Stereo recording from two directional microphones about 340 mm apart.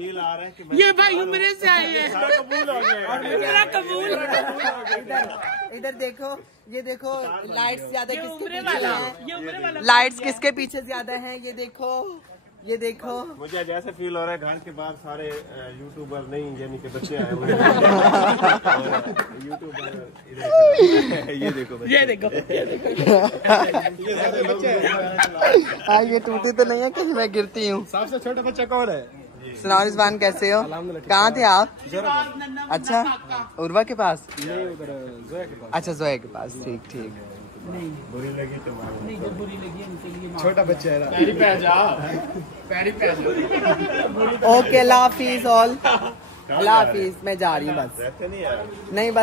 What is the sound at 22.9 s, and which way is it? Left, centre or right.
Speech, centre.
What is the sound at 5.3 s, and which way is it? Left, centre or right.
Speech, centre.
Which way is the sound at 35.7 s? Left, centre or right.
Centre.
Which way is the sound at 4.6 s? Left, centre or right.
Right.